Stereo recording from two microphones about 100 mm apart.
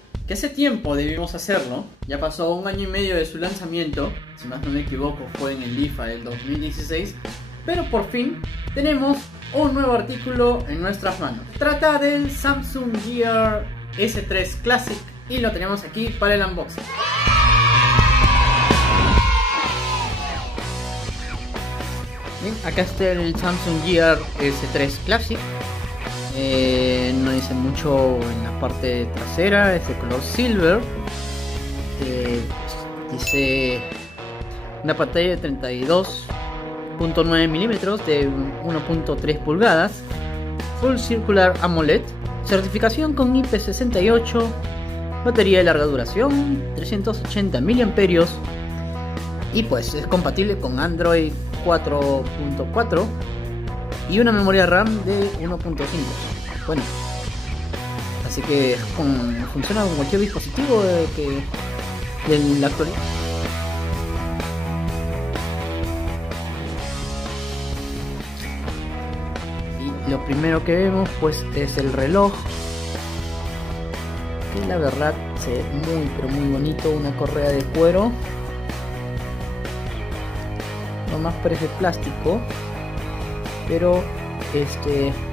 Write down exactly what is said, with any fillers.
que hace tiempo debimos hacerlo. Ya pasó un año y medio de su lanzamiento, si más no me equivoco fue en el I F A del dos mil dieciséis, pero por fin tenemos un nuevo artículo en nuestras manos. Trata del Samsung Gear S tres Classic y lo tenemos aquí para el unboxing. Bien, acá está el Samsung Gear S tres Classic. Eh, no dice mucho en la parte trasera, es de color silver. Eh, dice una pantalla de treinta y dos punto nueve milímetros de uno punto tres pulgadas, Full Circular AMOLED, certificación con I P sesenta y ocho, batería de larga duración, trescientos ochenta miliamperios hora, y pues es compatible con Android cuatro punto cuatro y una memoria RAM de uno punto cinco. Bueno, así que con, funciona con cualquier dispositivo de, que, de la actualidad. Y lo primero que vemos pues es el reloj, que la verdad se ve muy pero muy bonito, una correa de cuero. No más parece plástico, pero este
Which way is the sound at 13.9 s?
25° left (ahead or behind).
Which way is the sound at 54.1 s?
30° left (ahead or behind).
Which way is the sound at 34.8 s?
10° left (ahead or behind).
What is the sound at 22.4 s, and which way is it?
Speech, 5° left (ahead or behind).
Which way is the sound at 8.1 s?
25° left (ahead or behind).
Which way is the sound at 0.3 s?
30° left (ahead or behind).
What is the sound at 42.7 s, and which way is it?
Speech, 10° left (ahead or behind).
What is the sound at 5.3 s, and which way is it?
Speech, centre (ahead or behind).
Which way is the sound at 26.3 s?
10° left (ahead or behind).